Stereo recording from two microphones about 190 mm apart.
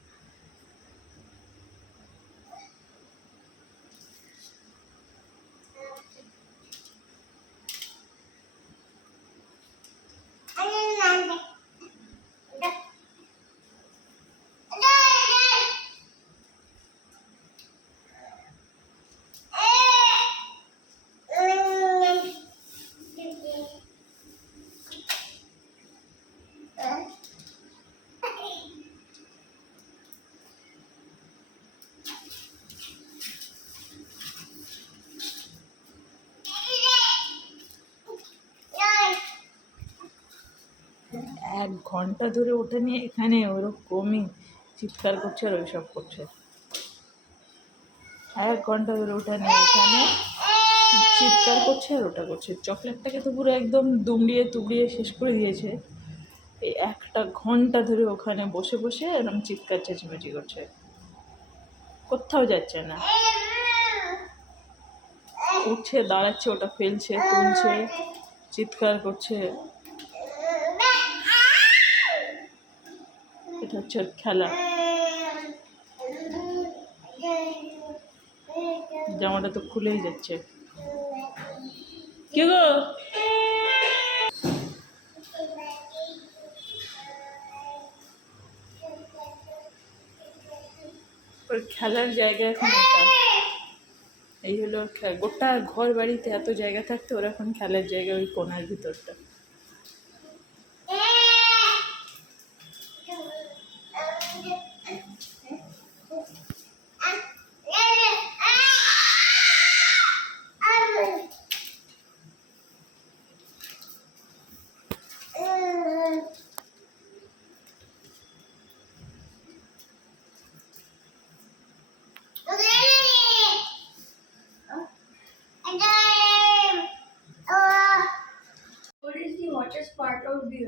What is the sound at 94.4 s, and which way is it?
Speech, 20° left (ahead or behind).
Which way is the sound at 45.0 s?
30° left (ahead or behind).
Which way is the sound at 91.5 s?
10° left (ahead or behind).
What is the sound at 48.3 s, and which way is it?
Speech, 20° left (ahead or behind).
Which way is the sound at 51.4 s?
35° left (ahead or behind).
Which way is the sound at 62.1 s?
25° left (ahead or behind).